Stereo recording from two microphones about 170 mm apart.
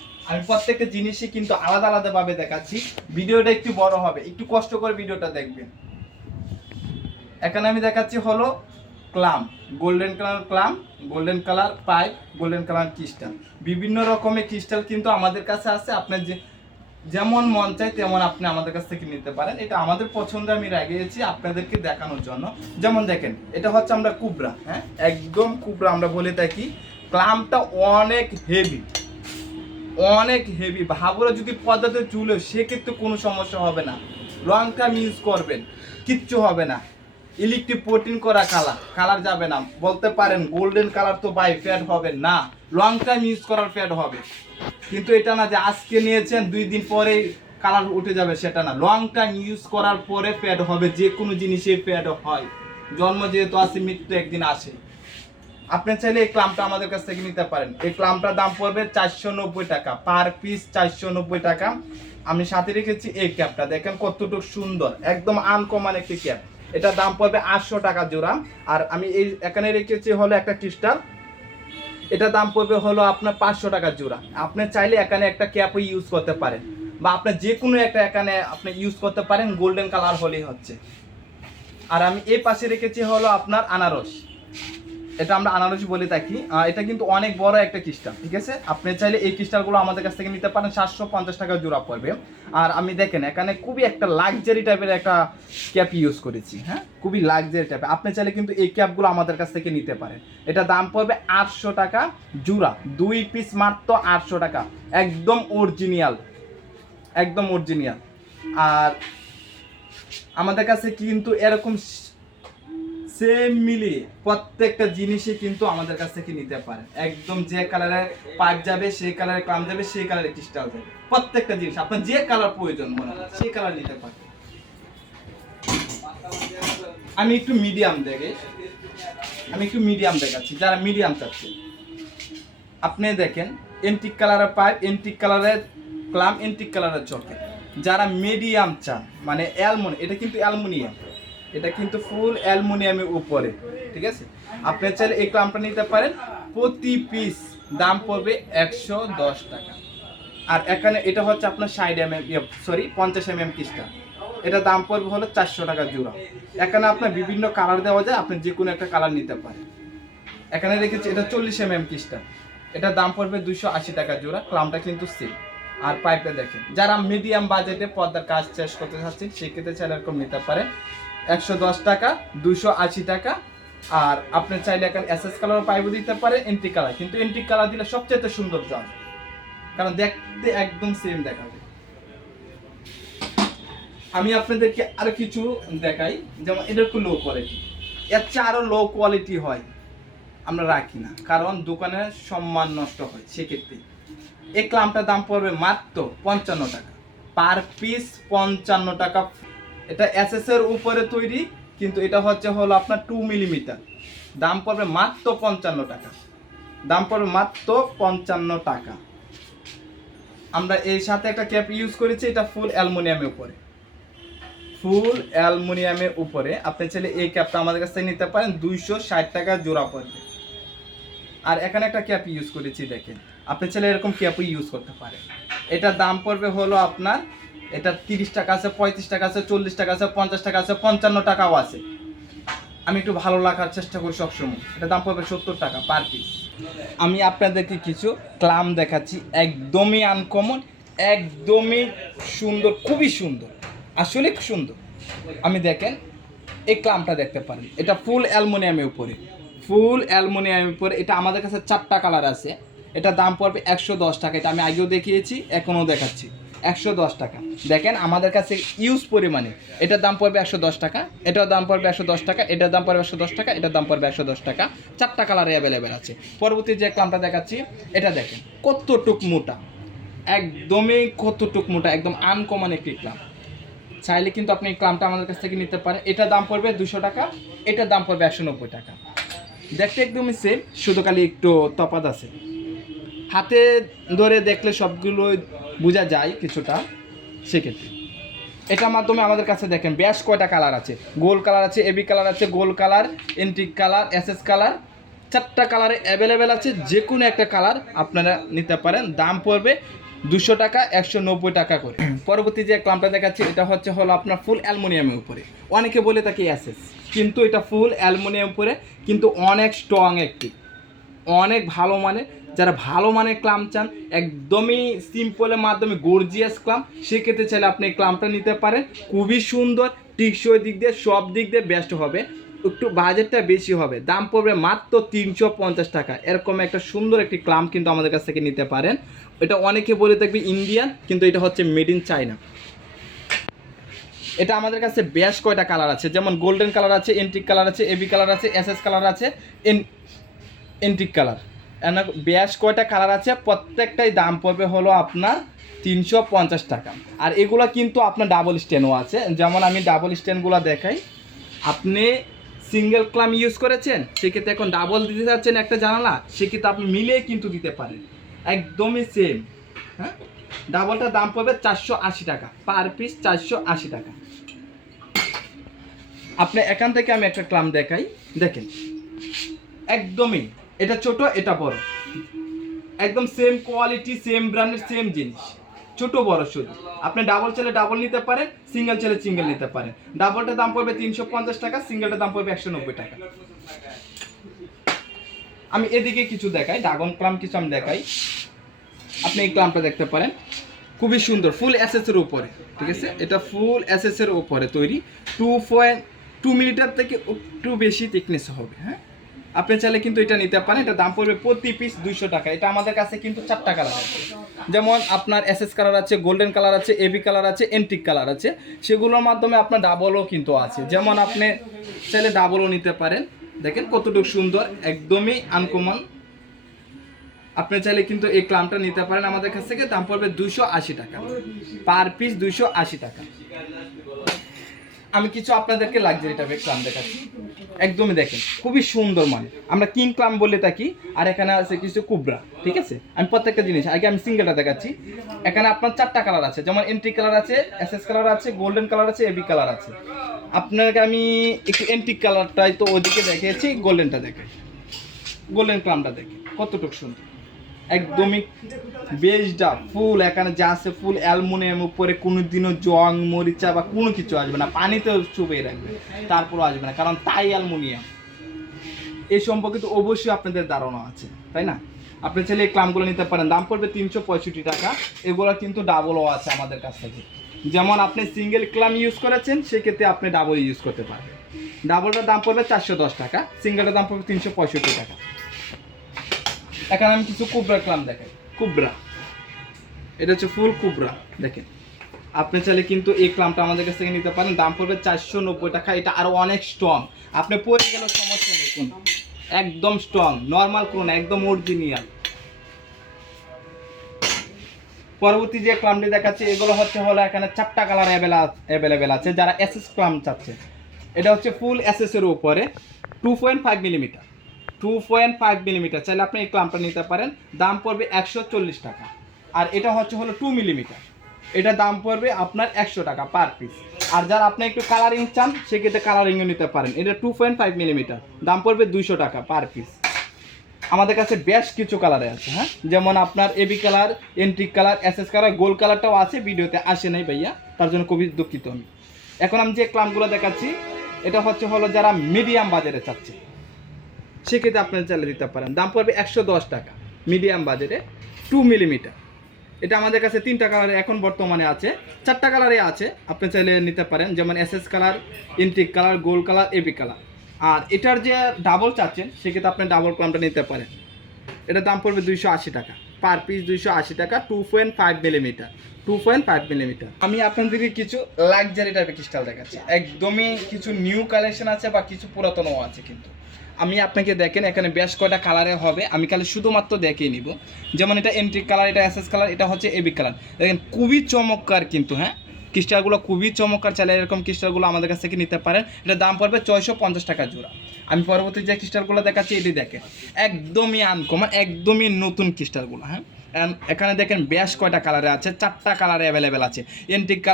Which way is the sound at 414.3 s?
60° left (ahead or behind).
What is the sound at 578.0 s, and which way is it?
A man's voice, 90° left.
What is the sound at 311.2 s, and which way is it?
Speech, 35° left (ahead or behind).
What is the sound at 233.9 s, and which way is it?
Speech, centre (ahead or behind).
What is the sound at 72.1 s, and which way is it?
A man's voice, 15° right (ahead or behind).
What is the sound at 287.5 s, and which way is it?
Speech, 50° left (ahead or behind).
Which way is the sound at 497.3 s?
55° left (ahead or behind).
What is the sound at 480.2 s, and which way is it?
Speech, 80° left.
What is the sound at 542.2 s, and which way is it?
Speech, 90° left.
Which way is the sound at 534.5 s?
50° left (ahead or behind).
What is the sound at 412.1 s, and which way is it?
Speech, 70° left (ahead or behind).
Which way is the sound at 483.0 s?
40° left (ahead or behind).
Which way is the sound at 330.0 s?
40° left (ahead or behind).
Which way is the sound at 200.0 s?
5° left (ahead or behind).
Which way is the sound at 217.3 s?
Centre (ahead or behind).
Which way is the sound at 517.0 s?
55° left (ahead or behind).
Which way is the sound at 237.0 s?
45° left (ahead or behind).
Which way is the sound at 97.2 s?
20° left (ahead or behind).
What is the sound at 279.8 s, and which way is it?
Speech, 35° left (ahead or behind).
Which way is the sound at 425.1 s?
90° left.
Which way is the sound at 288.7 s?
35° left (ahead or behind).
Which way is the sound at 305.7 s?
50° left (ahead or behind).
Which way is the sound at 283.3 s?
50° left (ahead or behind).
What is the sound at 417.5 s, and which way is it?
Speech, 70° left (ahead or behind).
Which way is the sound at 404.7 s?
80° left.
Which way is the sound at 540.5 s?
90° left.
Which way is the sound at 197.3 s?
5° left (ahead or behind).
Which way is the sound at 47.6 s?
5° right (ahead or behind).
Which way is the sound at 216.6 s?
10° left (ahead or behind).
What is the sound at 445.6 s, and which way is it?
Speech, 45° left (ahead or behind).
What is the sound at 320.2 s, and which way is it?
Speech, 40° left (ahead or behind).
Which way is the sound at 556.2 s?
75° left (ahead or behind).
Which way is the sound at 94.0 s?
10° left (ahead or behind).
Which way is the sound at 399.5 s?
65° left (ahead or behind).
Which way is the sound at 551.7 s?
75° left (ahead or behind).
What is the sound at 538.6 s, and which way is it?
A man's voice, 90° left.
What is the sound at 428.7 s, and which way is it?
Speech, 60° left (ahead or behind).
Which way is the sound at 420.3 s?
70° left (ahead or behind).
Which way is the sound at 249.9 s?
35° left (ahead or behind).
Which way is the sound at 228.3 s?
Centre (ahead or behind).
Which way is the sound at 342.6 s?
40° left (ahead or behind).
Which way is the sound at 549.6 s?
90° left.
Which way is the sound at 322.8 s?
40° left (ahead or behind).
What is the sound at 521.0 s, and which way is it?
Speech, 45° left (ahead or behind).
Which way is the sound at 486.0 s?
30° left (ahead or behind).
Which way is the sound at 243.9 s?
45° left (ahead or behind).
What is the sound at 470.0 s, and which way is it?
Speech, 65° left (ahead or behind).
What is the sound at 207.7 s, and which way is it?
Speech, centre (ahead or behind).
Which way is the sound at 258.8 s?
50° left (ahead or behind).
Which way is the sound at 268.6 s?
40° left (ahead or behind).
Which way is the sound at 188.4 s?
Centre (ahead or behind).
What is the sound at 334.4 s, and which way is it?
Speech, 45° left (ahead or behind).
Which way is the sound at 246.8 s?
35° left (ahead or behind).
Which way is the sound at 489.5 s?
30° left (ahead or behind).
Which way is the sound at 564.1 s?
60° left (ahead or behind).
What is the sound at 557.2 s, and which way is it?
A man's voice, 50° left (ahead or behind).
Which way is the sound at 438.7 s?
60° left (ahead or behind).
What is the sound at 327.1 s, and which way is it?
Speech, 45° left (ahead or behind).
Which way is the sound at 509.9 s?
35° left (ahead or behind).